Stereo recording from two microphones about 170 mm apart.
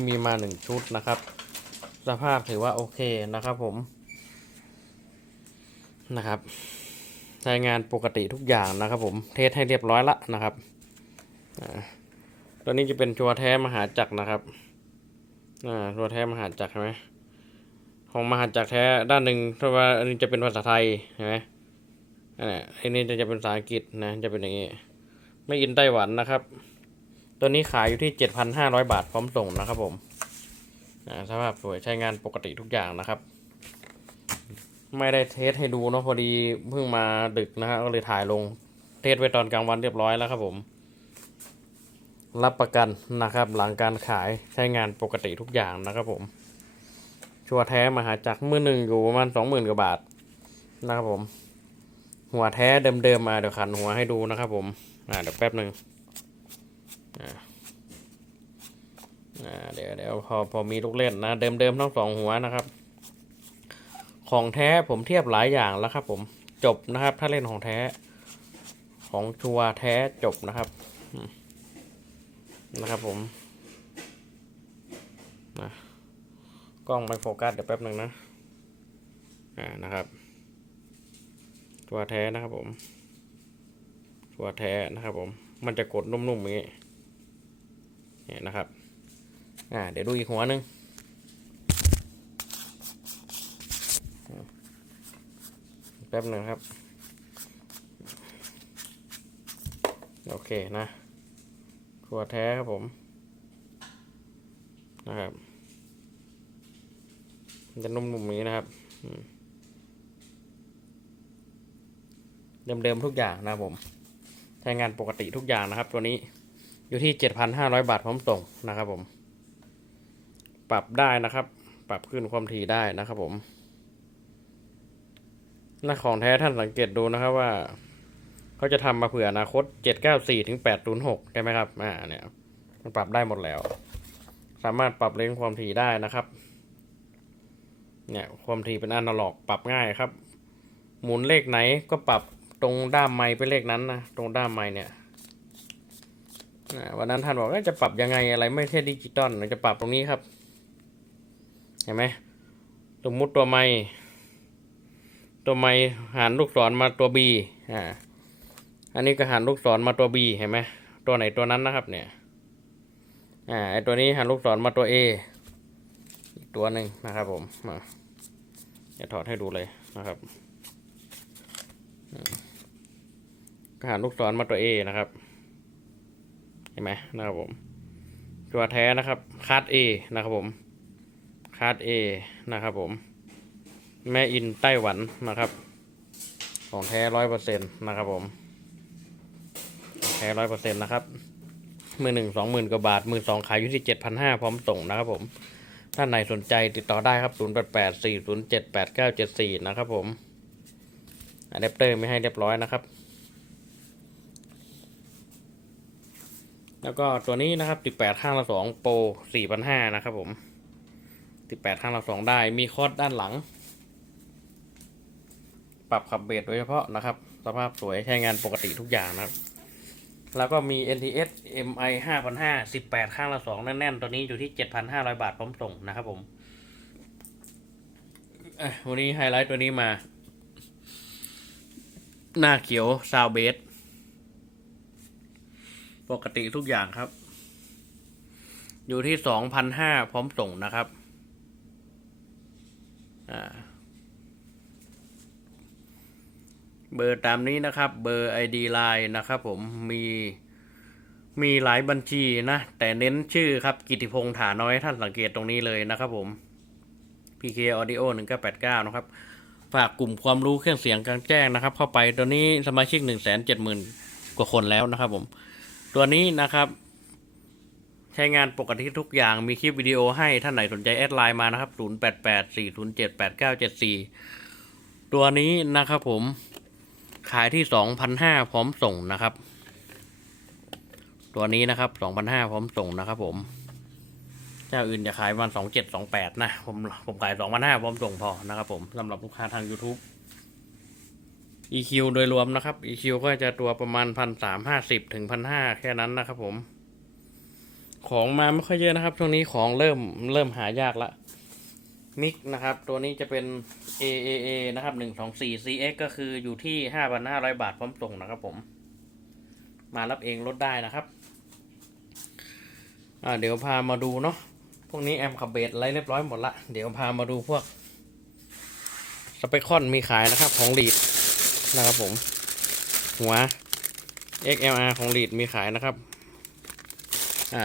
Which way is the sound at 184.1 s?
10° left (ahead or behind).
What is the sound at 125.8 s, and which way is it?
Speech, 15° left (ahead or behind).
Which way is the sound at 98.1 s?
10° left (ahead or behind).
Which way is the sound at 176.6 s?
10° left (ahead or behind).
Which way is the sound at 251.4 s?
10° left (ahead or behind).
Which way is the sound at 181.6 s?
10° left (ahead or behind).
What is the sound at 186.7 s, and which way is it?
Speech, 20° left (ahead or behind).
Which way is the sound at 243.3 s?
10° left (ahead or behind).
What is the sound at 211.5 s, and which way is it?
Speech, 15° left (ahead or behind).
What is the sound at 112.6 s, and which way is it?
Speech, 15° left (ahead or behind).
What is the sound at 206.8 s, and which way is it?
Speech, 25° left (ahead or behind).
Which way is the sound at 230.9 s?
30° left (ahead or behind).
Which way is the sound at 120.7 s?
15° left (ahead or behind).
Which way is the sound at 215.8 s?
5° left (ahead or behind).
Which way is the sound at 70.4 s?
15° left (ahead or behind).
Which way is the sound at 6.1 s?
Centre (ahead or behind).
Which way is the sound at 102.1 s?
10° left (ahead or behind).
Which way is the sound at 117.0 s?
15° left (ahead or behind).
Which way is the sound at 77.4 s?
10° left (ahead or behind).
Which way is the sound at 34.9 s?
10° left (ahead or behind).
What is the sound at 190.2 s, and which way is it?
Speech, 10° left (ahead or behind).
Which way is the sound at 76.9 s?
5° right (ahead or behind).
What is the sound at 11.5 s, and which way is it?
Speech, 15° left (ahead or behind).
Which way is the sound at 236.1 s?
15° left (ahead or behind).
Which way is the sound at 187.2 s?
20° left (ahead or behind).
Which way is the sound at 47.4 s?
20° left (ahead or behind).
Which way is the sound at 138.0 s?
10° left (ahead or behind).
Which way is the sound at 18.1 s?
5° left (ahead or behind).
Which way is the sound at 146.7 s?
15° left (ahead or behind).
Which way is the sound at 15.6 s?
5° left (ahead or behind).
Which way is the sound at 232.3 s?
20° left (ahead or behind).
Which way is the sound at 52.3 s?
15° left (ahead or behind).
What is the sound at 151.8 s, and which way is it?
Speech, 15° left (ahead or behind).